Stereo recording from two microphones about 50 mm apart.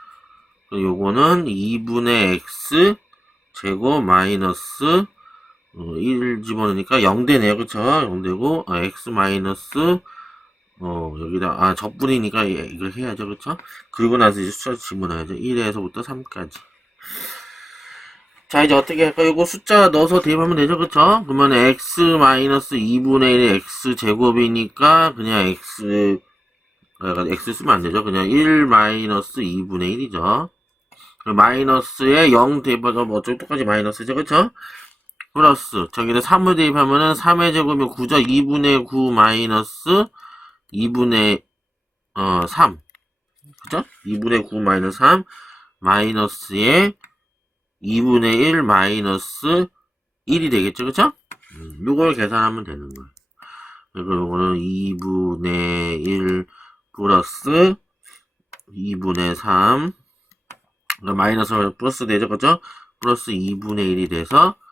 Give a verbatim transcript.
요거는 이분의 x 제곱 마이너스 어, 일 집어넣으니까 영 되네요. 그쵸? 영 되고 아, x 마이너스 어 여기다 아 적분이니까 이걸 해야죠. 그쵸? 그리고 나서 이제 숫자 집어넣어야죠. 일에서부터 삼까지. 자, 이제 어떻게 할까요? 이거 숫자 넣어서 대입하면 되죠. 그쵸? 그러면 x 마이너스 이분의 일 x 제곱이니까 그냥 x 아, x 쓰면 안 되죠. 그냥 일 마이너스 이분의 일이죠. 마이너스에 영 대입하면 뭐 어차피 똑같이 마이너스죠. 그쵸? 플러스 저기다 삼을 대입하면은 삼의 제곱이 구죠. 이분의 구 마이너스 이분의 어 삼. 그죠? 이분의 구 마이너스 삼 마이너스에 이분의 일 마이너스 일이 되겠죠. 그쵸? 음, 요걸 계산하면 되는 거예요. 그리고 요거는 이분의 일 플러스 이분의 삼 그러니까 마이너스 플러스 되죠. 그죠? 플러스 이분의 일이 돼서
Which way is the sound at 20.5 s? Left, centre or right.
Centre.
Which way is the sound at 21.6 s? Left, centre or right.
Centre.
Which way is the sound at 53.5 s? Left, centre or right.
Centre.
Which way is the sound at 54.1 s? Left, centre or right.
Centre.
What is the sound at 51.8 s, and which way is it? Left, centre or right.
Speech, centre.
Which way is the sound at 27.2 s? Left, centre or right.
Centre.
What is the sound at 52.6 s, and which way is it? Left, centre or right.
Speech, right.